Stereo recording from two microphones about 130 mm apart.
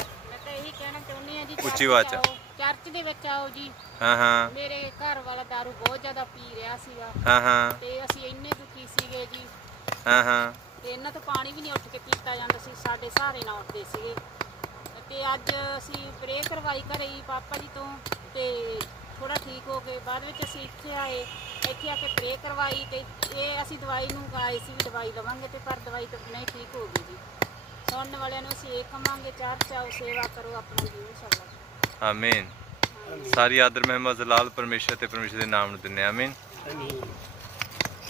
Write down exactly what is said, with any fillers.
ਮੈਂ ਤਾਂ ਇਹੀ ਕਹਿਣਾ ਚਾਹੁੰਦੀ ਆ ਜੀ, ਉੱਚੀ ਆਵਾਜ਼ ਚ ਚਰਚ ਦੇ ਵਿੱਚ ਆਓ ਜੀ। ਹਾਂ ਹਾਂ ਮੇਰੇ ਘਰ ਵਾਲਾ ਦਾਰੂ ਬਹੁਤ ਜ਼ਿਆਦਾ ਪੀ ਰਿਹਾ ਸੀਗਾ। ਹਾਂ ਹਾਂ ਤੇ ਅਸੀਂ ਇੰਨੇ ਦੁਖੀ ਸੀਗੇ ਜੀ। ਹਾਂ ਹਾਂ ਤੇ ਇਹਨਾਂ ਤੋਂ ਪਾਣੀ ਵੀ ਨਹੀਂ ਉੱਠ ਕੇ ਪੀਤਾ ਜਾਂਦਾ ਸੀ, ਸਾਡੇ ਸਹਾਰੇ ਨਾਲ ਉੱਠਦੇ ਸੀਗੇ। ਤੇ ਅੱਜ ਅਸੀਂ ਪ੍ਰੇਅਰ ਕਰਵਾਈ ਘਰੇ ਹੀ ਪਾਪਾ ਜੀ ਤੋਂ, ਤੇ ਥੋੜਾ ਠੀਕ ਹੋ ਕੇ ਬਾਅਦ ਵਿੱਚ ਅਸੀਂ ਇੱਥੇ ਆਏ। ਇੱਥੇ ਆ ਕੇ ਪ੍ਰੇਅਰ ਕਰਵਾਈ ਤੇ ਇਹ ਅਸੀਂ ਦਵਾਈ ਨੂੰ ਆਏ ਸੀ ਵੀ ਦਵਾਈ ਲਵਾਂਗੇ, ਤੇ ਪਰ ਦਵਾਈ ਤੋਂ ਨਹੀਂ ਠੀਕ ਹੋ ਗਈ ਜੀ। ਸੁਣਨ ਵਾਲਿਆਂ ਨੂੰ ਅਸੀਂ ਇਹ ਕਹਾਂਗੇ, ਚਰਚ ਆਓ, ਸੇਵਾ ਕਰੋ, ਆਪਣਾ ਜੀਵਨ ਸਫਲ। ਆਮੀਨ। ਸਾਰੀ ਆਦਰ ਮਹਿਮਾ ਜ਼ਲਾਲ ਪਰਮੇਸ਼ਰ ਤੇ ਪਰਮੇਸ਼ਰ ਦੇ ਨਾਮ ਨੂੰ ਦਿੰਦੇ। ਆਮੀਨ।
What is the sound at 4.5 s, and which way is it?
Speech, 45° left (ahead or behind).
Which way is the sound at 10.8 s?
35° left (ahead or behind).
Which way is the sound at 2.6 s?
45° left (ahead or behind).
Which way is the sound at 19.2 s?
35° left (ahead or behind).